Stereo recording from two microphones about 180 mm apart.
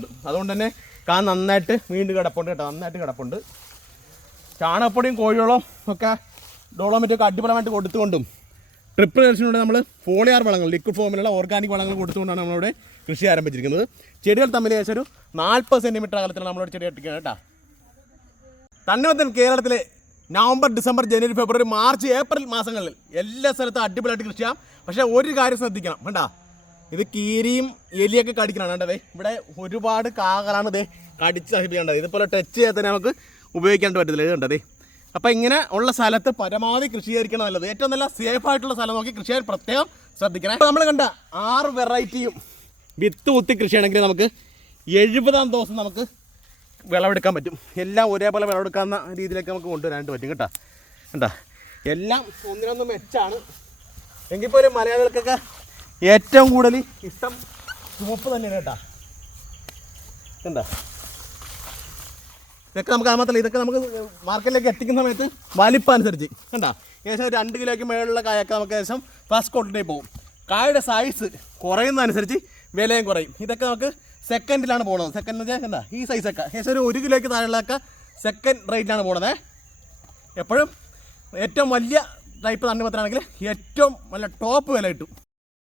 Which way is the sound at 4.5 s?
10° right (ahead or behind).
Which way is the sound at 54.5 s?
5° left (ahead or behind).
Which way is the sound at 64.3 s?
20° left (ahead or behind).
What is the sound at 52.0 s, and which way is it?
Speech, 40° right (ahead or behind).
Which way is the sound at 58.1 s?
20° left (ahead or behind).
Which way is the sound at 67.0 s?
20° left (ahead or behind).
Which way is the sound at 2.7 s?
15° right (ahead or behind).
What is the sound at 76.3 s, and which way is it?
A man's voice, 15° right (ahead or behind).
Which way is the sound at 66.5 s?
35° left (ahead or behind).